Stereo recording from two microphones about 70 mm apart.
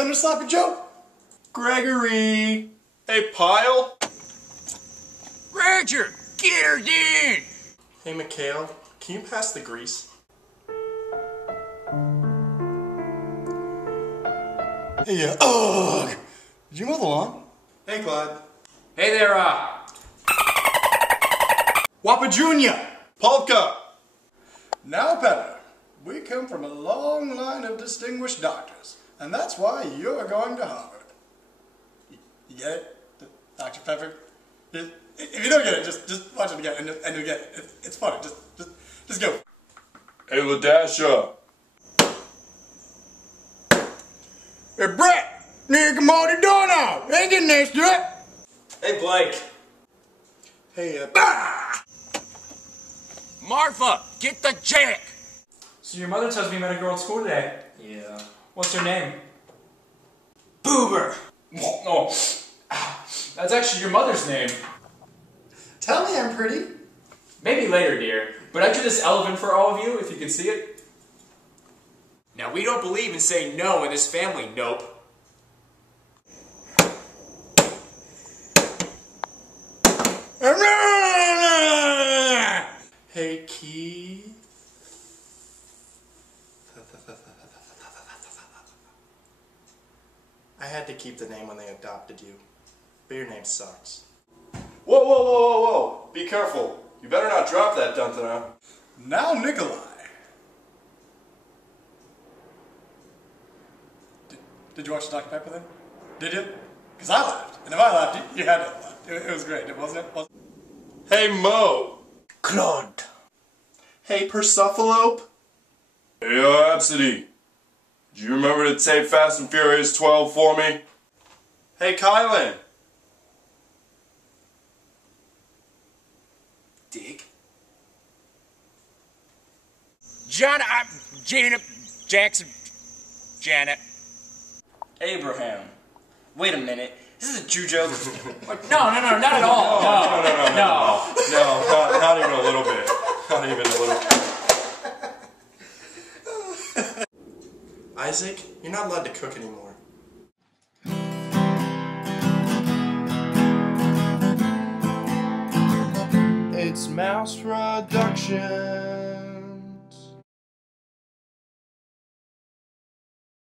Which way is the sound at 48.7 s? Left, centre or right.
Centre.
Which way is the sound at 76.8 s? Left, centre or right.
Centre.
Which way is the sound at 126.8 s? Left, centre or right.
Centre.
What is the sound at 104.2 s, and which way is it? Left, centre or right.
A man's voice, centre.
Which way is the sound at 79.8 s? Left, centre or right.
Centre.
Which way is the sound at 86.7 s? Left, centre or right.
Centre.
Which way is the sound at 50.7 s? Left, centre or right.
Centre.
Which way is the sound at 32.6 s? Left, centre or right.
Centre.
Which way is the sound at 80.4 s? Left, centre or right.
Centre.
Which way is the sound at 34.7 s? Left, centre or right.
Centre.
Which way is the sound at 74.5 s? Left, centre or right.
Centre.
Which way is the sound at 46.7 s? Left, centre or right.
Centre.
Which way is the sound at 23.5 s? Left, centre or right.
Centre.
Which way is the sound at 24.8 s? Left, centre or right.
Centre.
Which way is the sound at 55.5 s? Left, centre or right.
Centre.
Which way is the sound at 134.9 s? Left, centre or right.
Centre.